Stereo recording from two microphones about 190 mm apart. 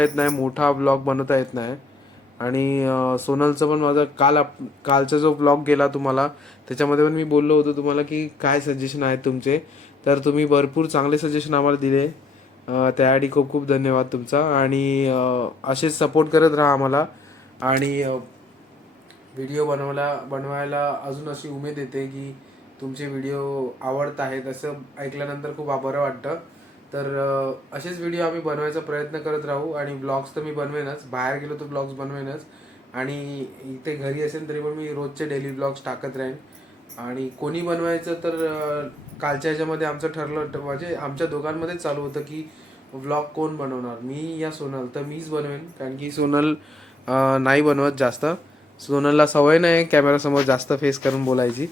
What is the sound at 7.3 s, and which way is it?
A man's voice, 35° left (ahead or behind).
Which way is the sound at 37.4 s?
5° right (ahead or behind).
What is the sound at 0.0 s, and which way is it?
Speech, 5° left (ahead or behind).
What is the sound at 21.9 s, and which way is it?
A man's voice, 5° right (ahead or behind).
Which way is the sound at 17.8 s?
50° right (ahead or behind).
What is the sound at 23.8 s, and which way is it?
A man's voice, 10° right (ahead or behind).